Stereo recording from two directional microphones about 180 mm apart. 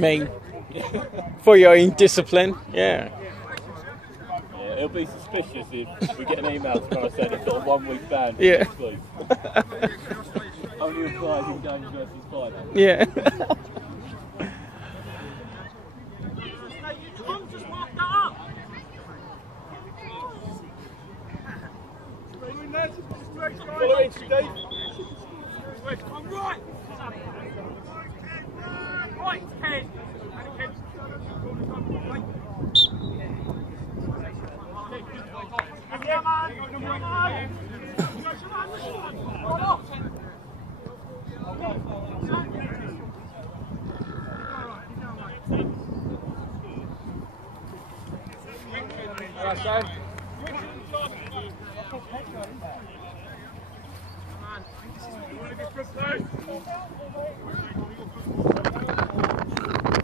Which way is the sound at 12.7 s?
5° right (ahead or behind).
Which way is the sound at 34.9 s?
5° left (ahead or behind).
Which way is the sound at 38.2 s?
20° left (ahead or behind).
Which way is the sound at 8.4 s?
5° left (ahead or behind).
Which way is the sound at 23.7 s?
50° right (ahead or behind).